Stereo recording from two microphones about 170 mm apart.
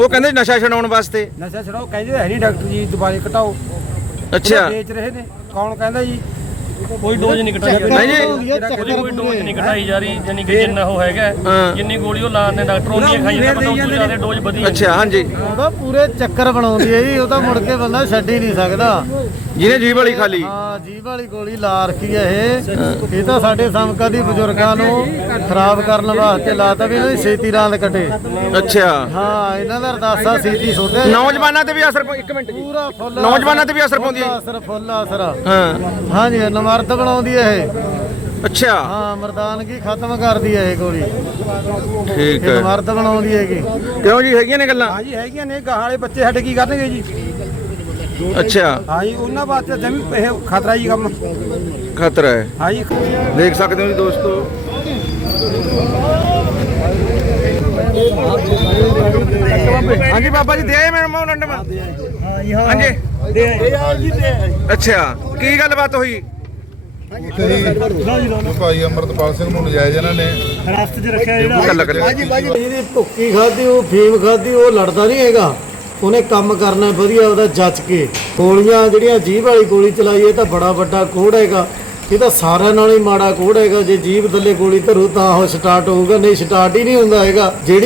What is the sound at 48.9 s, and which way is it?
Speech, 10° right (ahead or behind).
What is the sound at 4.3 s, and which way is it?
Speech, centre (ahead or behind).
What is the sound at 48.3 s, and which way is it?
Speech, 5° left (ahead or behind).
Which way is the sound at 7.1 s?
40° left (ahead or behind).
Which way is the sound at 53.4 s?
15° left (ahead or behind).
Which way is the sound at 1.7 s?
10° right (ahead or behind).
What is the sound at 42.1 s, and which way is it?
Speech, centre (ahead or behind).